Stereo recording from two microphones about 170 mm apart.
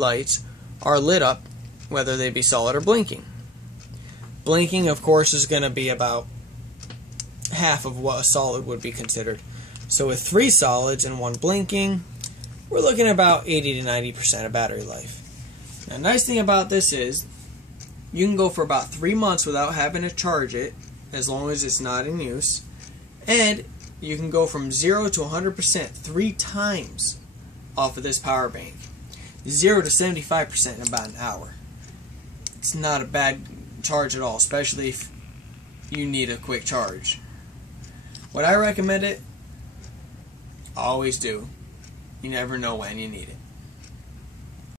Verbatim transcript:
lights are lit up, whether they be solid or blinking. Blinking, of course, is going to be about half of what a solid would be considered. So with three solids and one blinking, we're looking at about eighty to ninety percent of battery life. Now, the nice thing about this is you can go for about three months without having to charge it, as long as it's not in use, and you can go from zero to one hundred percent three times off of this power bank. zero to seventy-five percent in about an hour. It's not a bad charge at all, especially if you need a quick charge. Would I recommend it? Always do. You never know when you need it.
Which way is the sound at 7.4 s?
35° right (ahead or behind).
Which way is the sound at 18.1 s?
20° right (ahead or behind).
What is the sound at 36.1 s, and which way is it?
Speech, 25° right (ahead or behind).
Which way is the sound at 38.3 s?
25° right (ahead or behind).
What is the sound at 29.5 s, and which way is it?
Speech, 20° right (ahead or behind).